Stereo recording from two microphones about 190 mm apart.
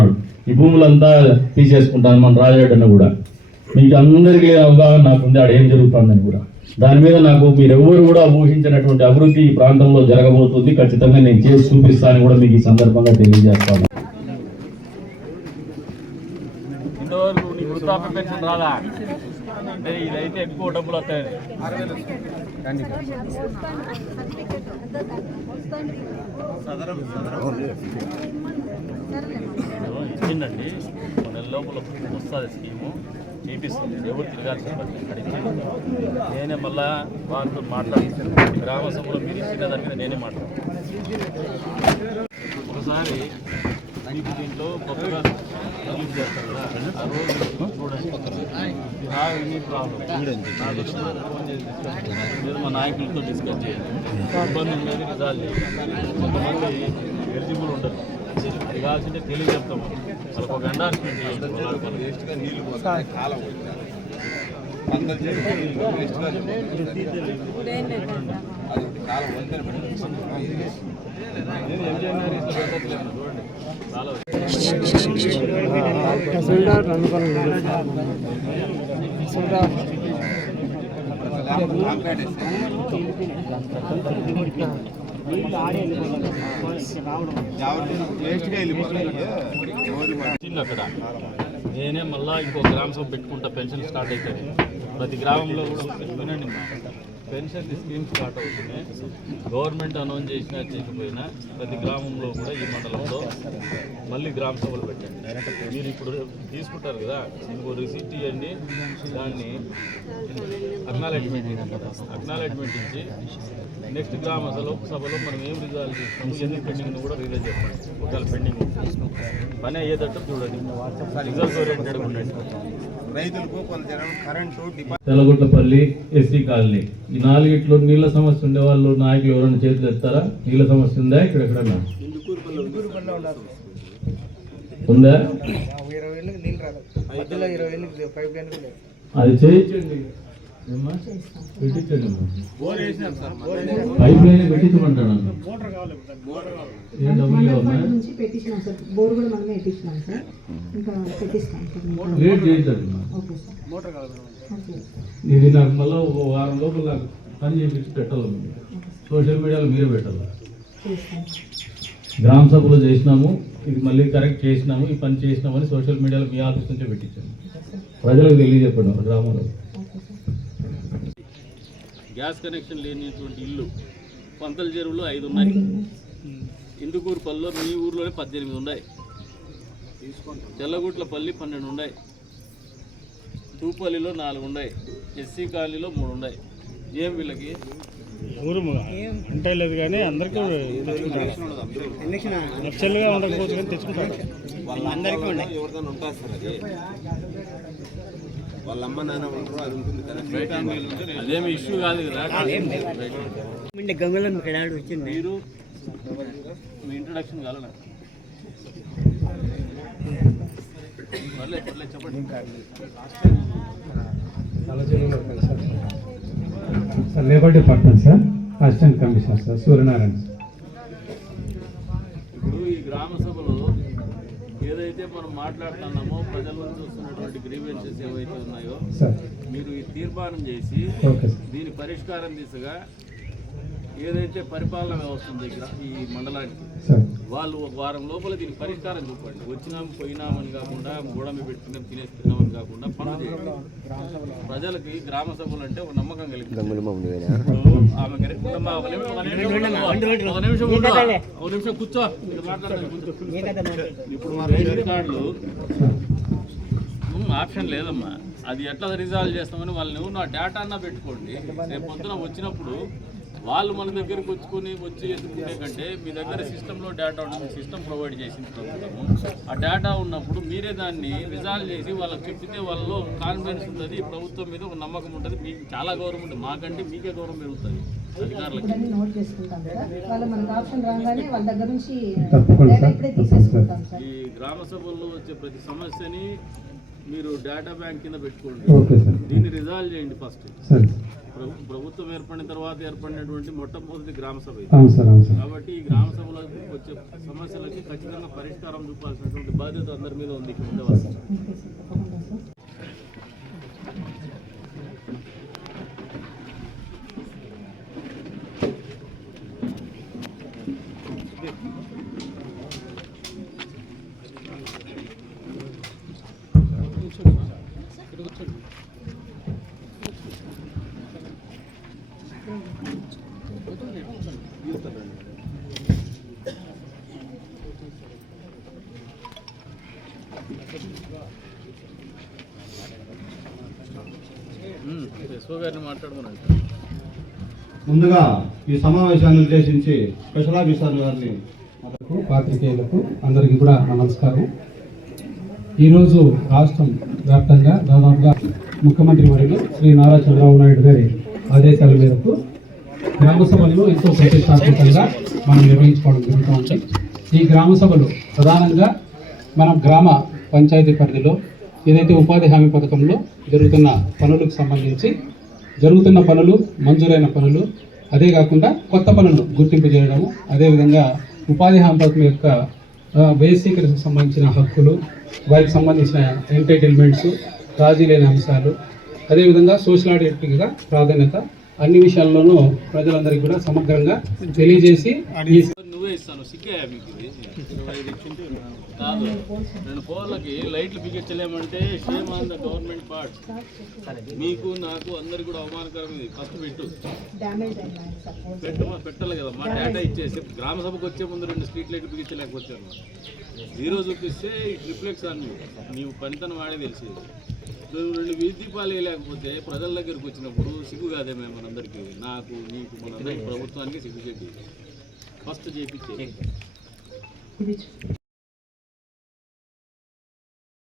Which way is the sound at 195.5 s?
30° right (ahead or behind).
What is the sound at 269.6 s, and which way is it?
A man's voice, centre (ahead or behind).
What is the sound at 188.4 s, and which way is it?
A man's voice, 40° left (ahead or behind).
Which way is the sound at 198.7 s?
35° right (ahead or behind).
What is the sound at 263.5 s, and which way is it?
A man's voice, 5° left (ahead or behind).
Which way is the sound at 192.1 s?
60° left (ahead or behind).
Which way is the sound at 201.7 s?
Centre (ahead or behind).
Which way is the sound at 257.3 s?
Centre (ahead or behind).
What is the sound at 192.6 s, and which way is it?
A man's voice, 45° left (ahead or behind).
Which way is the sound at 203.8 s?
60° left (ahead or behind).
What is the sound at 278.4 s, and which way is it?
A man's voice, centre (ahead or behind).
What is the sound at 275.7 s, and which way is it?
A man's voice, centre (ahead or behind).